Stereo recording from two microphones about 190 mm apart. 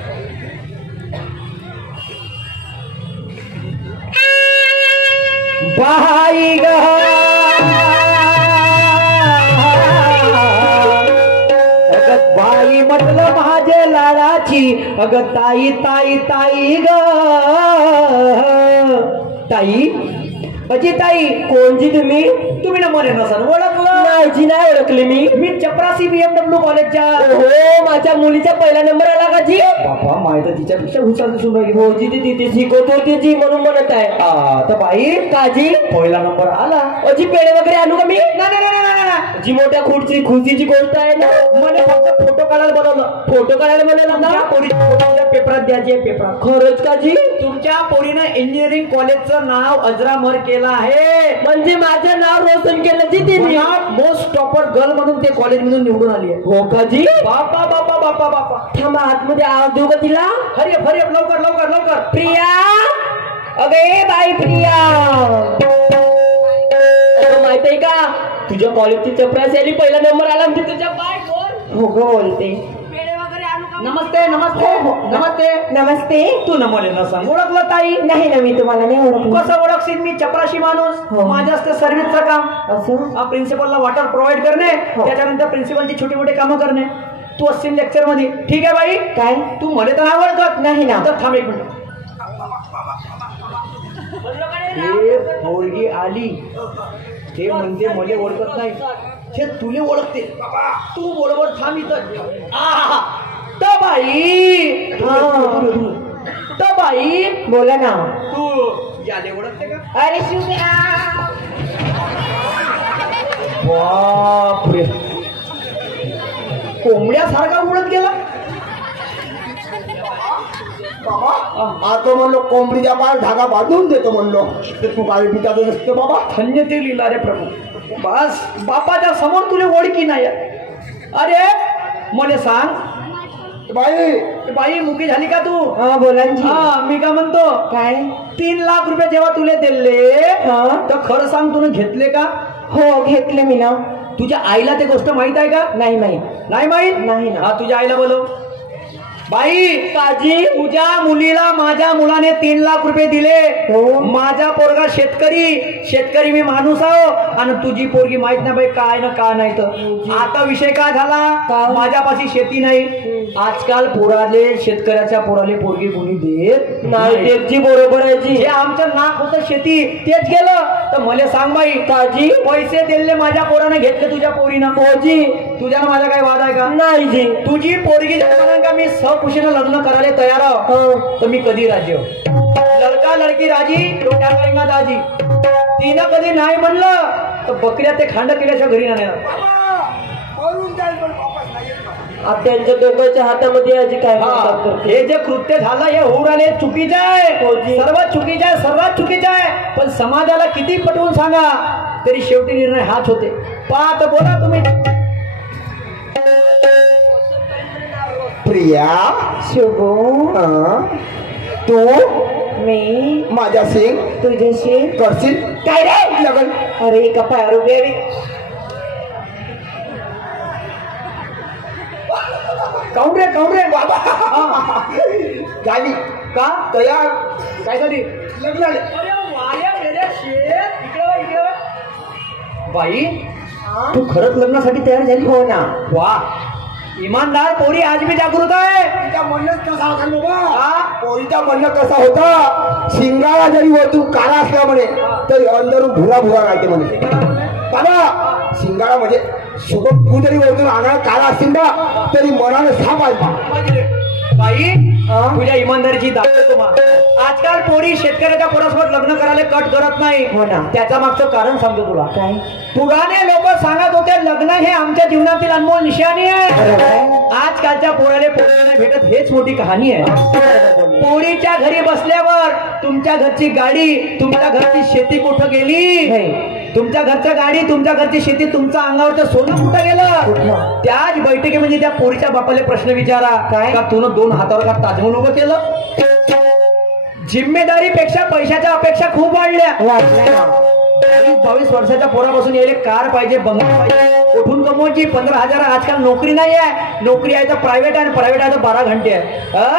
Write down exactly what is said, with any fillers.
भाईगा अगं भाई म्हटलं माझे लाडाची अगं ताई ताई ताई ग ताई अजी ताई कोणजी तुम्ही तुम्ही ना मला नसन ओळखलं नाही जी नाही ओळखली मी मी चपरासी बीएमडब्ल्यू कॉलेजच्या हो माझ्या मुलीचा पहिला नंबर आला का जी बाबा माहित तिच्यापेक्षा हुशार दिसून राहिली हो जी ती तिथे शिकवत होती जी म्हणून म्हणत आहे हा तर बाई काजी पहिला नंबर आला अजी पेढे वगैरे आणू का मी नाही नाही नाही जी मोठ्या खुर्ची खुर्चीची गोष्ट आहे ना मला फक्त फोटो काढायला बनवलं फोटो काढायला बनवलं ना पोरीच्या पेपरात द्यायचे पेपर खरंच का जी तुमच्या पोरीनं इंजिनिअरिंग कॉलेजचं नाव अजरामर केलं आहे म्हणजे माझं नाव रोशन केलं जी तिने मोस्ट टॉपर गर्ल म्हणून ते कॉलेज मधून निवडून आली आहे हो का जी बापा बापा बापा बापा थांबा आतमध्ये आवाज देऊ का तिला हरी हरी लवकर लवकर लवकर प्रिया अगे बाई प्रिया माहित आहे का तुझ्या कॉलेजची चपरासी आली पहिला नंबर आला म्हणजे तुझ्या बाय कोण हो गो बोलते नमस्ते नमस्ते नमस्ते नमस्ते तू न मला न सांग ओळखलं ताई नाही ना मी तुम्हाला नाही ओळखलं कसं ओळखशील मी चपराशी माणूस माझं असतं सर्व्हिसचं काम असं प्रिन्सिपलला वॉटर प्रोव्हाइड करणे त्याच्यानंतर प्रिन्सिपलची छोटी मोठी कामं करणे तू असशील लेक्चर मध्ये ठीक आहे बाई काय तू मला तर नाही ओळखत नाही ना तर थांब एक मिनिट पोरगी आली ते म्हणते मला ओळखत नाही ते तुले ओळखते तू बरोबर थांब इथं बाई बाई बोला ना तू याले ओळखते का अरे शिवया बापरे कोंबड्यासारखा उडत गेला बाबा आता म्हणलो कोंबडीच्या पाय धागा बांधून देतो म्हणलो तू काय पिकाचं नसतं बाबा धन्य ते लिहिला रे प्रभू बस बापाच्या समोर तुला ओळखी नाही अरे मला सांग बाई बाई मुकी झाली का तू हा बोला हा मी का म्हणतो काय तीन लाख रुपये जेव्हा तुले दिले तर खरं सांग तुने घेतले का हो घेतले मी ना तुझ्या आईला ते गोष्ट माहित आहे का नाही माहित नाही माहित नाही ना हा तुझ्या आईला बोलव बाई काजी तुझ्या मुलीला माझ्या मुलाने तीन लाख रुपये दिले हो माझा पोरगा शेतकरी शेतकरी मी माणूस आहो आणि तुझी पोरगी माहित नाही बाई काय ना का नाही तर आता विषय काय झाला माझ्यापाशी शेती नाही आजकाल पोराले शेतकऱ्याच्या पोराले पोरगी कोणी देत नाही देत बरोबर आहे जी जे आमचं नाक होतं शेती तेच गेलं तर मला सांग बाई काजी पैसे दिले माझ्या पोराने घेतले तुझ्या पोरीनं पोरजी तुझ्यानं माझा काय वाद आहे का नाही जी तुझी पोरगी का मी खुशीनं लग्न करायला तयार आहो तर मी कधी राजी हो लडका लडकी राजी डोक्या करेंगा दाजी तिनं कधी नाही म्हणलं तर बकऱ्या ते खांड केल्याच्या घरी नाही त्यांच्या दोघांच्या हातामध्ये आजी काय हे जे कृत्य झालं हे होऊन आले चुकीचं आहे सर्वात चुकीचं आहे सर्वात चुकीचं आहे पण समाजाला किती पटवून सांगा तरी शेवटी निर्णय हाच होते पाहत बोला तुम्ही प्रिया शुभो तू मी माझ्याशी तुझ्याशी करशील काय रे लग्न अरे का पायावर उभे काउंट रे काउंट रे बाबा झाली का तयार काय झाली लग्न झाले बाई तू खरंच लग्नासाठी तयार झाली हो ना वा ईमानदार पोरी आज भी जागृत आहे तिचा म्हणणं कसा होता बाबा पोरीचा म्हणणं कसा होता शिंगाला जरी वरतून काळा असला म्हणे तरी अंदरून भुरा भुरा राहते म्हणे बाबा शिंगाला म्हणजे शुभ तू जरी वरतून अंगाला काळा असतील ना तरी मनाने साफ आहे बाई तुझ्या इमानदारीची दाखवतो तुम्हाला आजकाल पोरी शेतकऱ्याच्या पोरासोबत लग्न करायला कट करत नाही हो ना त्याच्या मागचं कारण सांगतो तुला काय पुराणे लोक सांगत होते लग्न हे आमच्या जीवनातील अनमोल निशाणी आहे आजकालच्या पोराले पोरी नाही भेटत हेच मोठी कहाणी आहे पोरीच्या घरी बसल्यावर तुमच्या घरची गाडी तुमच्या घरची शेती कुठं गेली तुमच्या घरच्या गाडी तुमच्या घरची शेती तुमच्या अंगावरचं सोनं कुठं गेलं त्याच बैठकी म्हणजे त्या पोरीच्या बापाला प्रश्न विचारा काय का तुनं दोन हातावर का ताजमहल उभं केलं जिम्मेदारीपेक्षा पैशाच्या अपेक्षा खूप वाढल्या बावीस बावीस वर्षाच्या पोरापासून यायला कार पाहिजे बंगला पाहिजे उठून कमवायची पंधरा हजार आजकाल नोकरी नाही आहे नोकरी आहे तर प्रायव्हेट आहे प्रायव्हेट आहे तर बारा घंटे आहे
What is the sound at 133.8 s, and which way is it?
A man's voice, 50° right (ahead or behind).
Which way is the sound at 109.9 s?
50° right (ahead or behind).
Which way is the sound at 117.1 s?
45° right (ahead or behind).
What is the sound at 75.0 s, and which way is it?
A woman's voice, 50° right (ahead or behind).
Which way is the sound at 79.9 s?
50° right (ahead or behind).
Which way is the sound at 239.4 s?
50° right (ahead or behind).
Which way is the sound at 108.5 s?
50° right (ahead or behind).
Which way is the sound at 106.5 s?
50° right (ahead or behind).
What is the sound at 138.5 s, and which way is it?
Speech, 50° right (ahead or behind).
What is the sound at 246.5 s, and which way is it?
A man's voice, 55° right (ahead or behind).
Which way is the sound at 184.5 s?
50° right (ahead or behind).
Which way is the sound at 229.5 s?
50° right (ahead or behind).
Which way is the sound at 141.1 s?
50° right (ahead or behind).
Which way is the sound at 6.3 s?
50° right (ahead or behind).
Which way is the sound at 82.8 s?
50° right (ahead or behind).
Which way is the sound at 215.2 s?
50° right (ahead or behind).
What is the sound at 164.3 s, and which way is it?
A man's voice, 50° right (ahead or behind).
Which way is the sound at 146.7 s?
50° right (ahead or behind).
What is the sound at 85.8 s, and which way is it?
A woman's voice, 50° right (ahead or behind).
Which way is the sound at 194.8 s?
45° right (ahead or behind).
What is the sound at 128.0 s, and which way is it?
A man's voice, 50° right (ahead or behind).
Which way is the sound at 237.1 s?
50° right (ahead or behind).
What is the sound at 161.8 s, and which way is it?
A man's voice, 50° right (ahead or behind).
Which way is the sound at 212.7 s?
50° right (ahead or behind).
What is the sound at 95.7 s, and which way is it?
Music, 50° right (ahead or behind).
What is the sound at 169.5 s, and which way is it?
A man's voice, 50° right (ahead or behind).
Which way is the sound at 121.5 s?
50° right (ahead or behind).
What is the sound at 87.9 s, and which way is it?
A woman's voice, 50° right (ahead or behind).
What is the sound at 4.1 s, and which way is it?
Wind instrument, 50° right (ahead or behind).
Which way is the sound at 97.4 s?
50° right (ahead or behind).